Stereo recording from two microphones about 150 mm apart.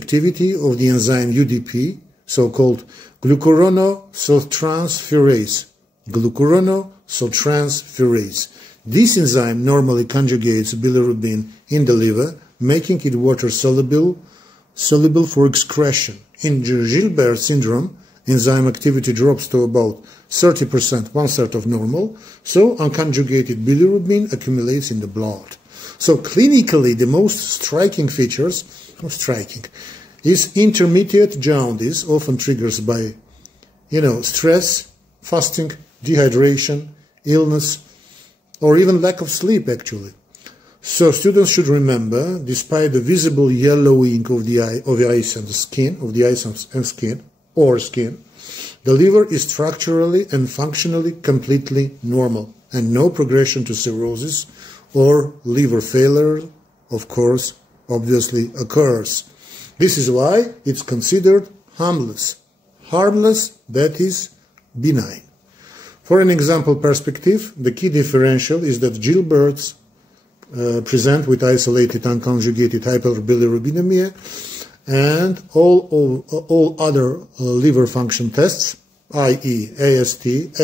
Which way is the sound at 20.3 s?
25° right (ahead or behind).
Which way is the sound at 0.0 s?
30° right (ahead or behind).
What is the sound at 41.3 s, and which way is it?
A man's voice, 25° right (ahead or behind).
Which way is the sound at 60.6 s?
30° right (ahead or behind).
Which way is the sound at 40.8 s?
30° right (ahead or behind).